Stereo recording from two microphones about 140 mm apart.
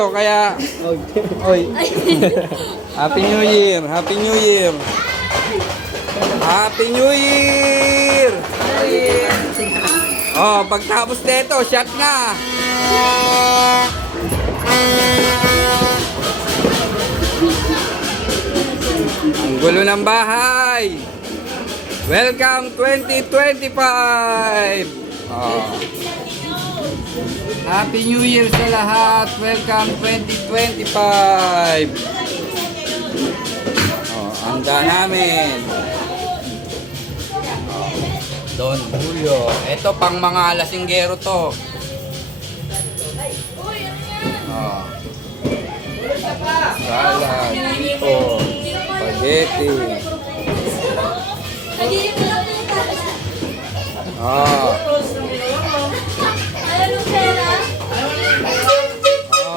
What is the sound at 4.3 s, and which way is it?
Speech, 20° left (ahead or behind).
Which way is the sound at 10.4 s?
15° right (ahead or behind).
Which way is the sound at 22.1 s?
5° right (ahead or behind).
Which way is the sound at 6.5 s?
20° right (ahead or behind).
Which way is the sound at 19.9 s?
10° right (ahead or behind).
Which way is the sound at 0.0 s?
5° left (ahead or behind).